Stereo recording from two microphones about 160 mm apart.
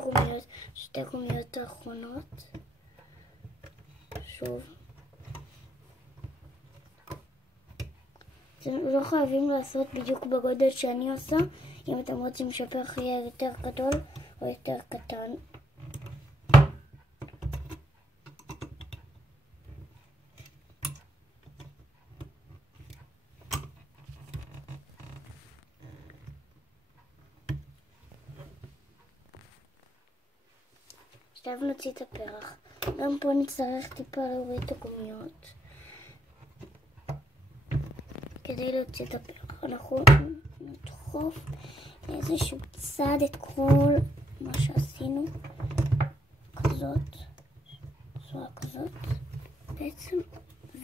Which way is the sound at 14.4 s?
20° left (ahead or behind).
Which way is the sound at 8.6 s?
30° left (ahead or behind).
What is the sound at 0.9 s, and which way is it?
A woman's voice, 25° left (ahead or behind).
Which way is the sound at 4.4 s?
25° left (ahead or behind).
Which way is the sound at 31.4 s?
25° left (ahead or behind).